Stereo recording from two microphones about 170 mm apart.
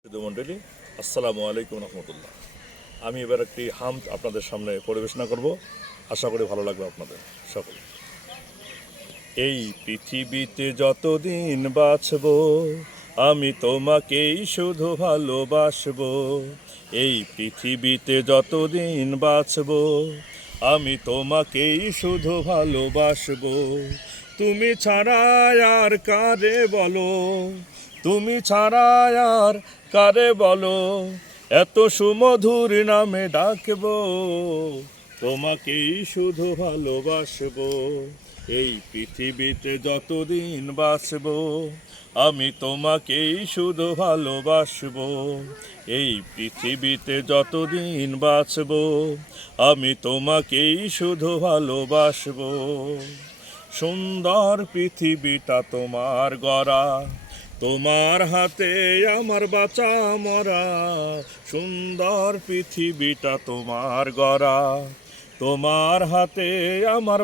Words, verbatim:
মণ্ডলী আসসালামু আলাইকুম রহমতুল্লাহ। আমি এবার একটি হামদ আপনাদের সামনে পরিবেশনা করব, আশা করি ভালো লাগবে আপনাদের সকল। এই পৃথিবীতে যতদিন বাঁচব আমি তোমাকেই শুধু ভালোবাসব। এই পৃথিবীতে যতদিন বাঁচব আমি তোমাকেই শুধু ভালোবাসব। তুমি ছাড়া আর কারে বলো, তুমি ছাড়া আর কারে বলো, এত সুমধুর নামে ডাকব, তোমাকেই শুধু ভালোবাসব। এই পৃথিবীতে যতদিন বাঁচব আমি তোমাকেই শুধু ভালোবাসব। এই পৃথিবীতে যতদিন বাঁচব আমি তোমাকেই শুধু ভালোবাসব। সুন্দর পৃথিবীটা তোমার গড়া, তোমার হাতে আমার বাঁচা মরা। সুন্দর পৃথিবীটা তোমার গড়া, তোমার হাতে আমার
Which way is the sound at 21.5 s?
50° right (ahead or behind).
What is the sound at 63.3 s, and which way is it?
Speech, 25° right (ahead or behind).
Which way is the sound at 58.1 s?
90° right.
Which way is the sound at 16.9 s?
40° right (ahead or behind).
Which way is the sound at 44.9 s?
5° right (ahead or behind).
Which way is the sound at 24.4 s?
80° right.